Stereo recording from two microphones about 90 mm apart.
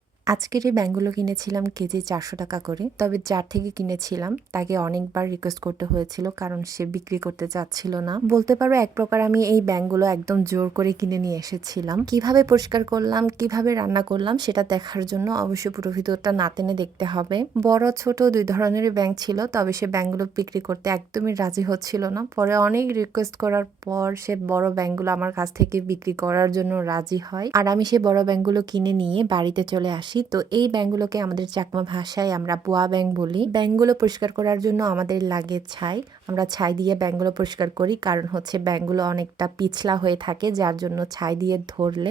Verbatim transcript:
আজকের এই ব্যাঙগুলো কিনেছিলাম কেজি চারশো টাকা করে। তবে যার থেকে কিনেছিলাম তাকে অনেকবার রিকোয়েস্ট করতে হয়েছিল, কারণ সে বিক্রি করতে চাচ্ছিল না। বলতে পারো এক প্রকার আমি এই ব্যাঙগুলো একদম জোর করে কিনে নিয়ে এসেছিলাম। কিভাবে পরিষ্কার করলাম, কিভাবে রান্না করলাম সেটা দেখার জন্য অবশ্যই পুরো ভিডিওটা না টেনে দেখতে হবে। বড় ছোট দুই ধরনের ব্যাঙ ছিল, তবে সে ব্যাঙগুলো বিক্রি করতে একদমই রাজি হচ্ছিল না। পরে অনেক রিকোয়েস্ট করার পর সে বড় ব্যাঙগুলো আমার কাছ থেকে বিক্রি করার জন্য রাজি হয়, আর আমি সে বড় ব্যাঙগুলো কিনে নিয়ে বাড়িতে চলে আসি। তো এই ব্যাঙগুলোকে আমাদের চাকমা ভাষায় আমরা পোয়া ব্যাঙ বলি। ব্যাঙগুলো পরিষ্কার করার জন্য আমাদের লাগে ছাই। আমরা ছাই দিয়ে ব্যাঙগুলো পরিষ্কার করি, কারণ হচ্ছে ব্যাঙগুলো অনেকটা পিছলা হয়ে থাকে, যার জন্য ছাই দিয়ে ধরলে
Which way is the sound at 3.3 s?
45° right (ahead or behind).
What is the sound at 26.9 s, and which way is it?
A woman's voice, 45° right (ahead or behind).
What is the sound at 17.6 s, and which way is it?
Speech, 35° right (ahead or behind).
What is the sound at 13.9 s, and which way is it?
A woman's voice, 60° right (ahead or behind).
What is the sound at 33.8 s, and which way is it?
A woman's voice, 40° right (ahead or behind).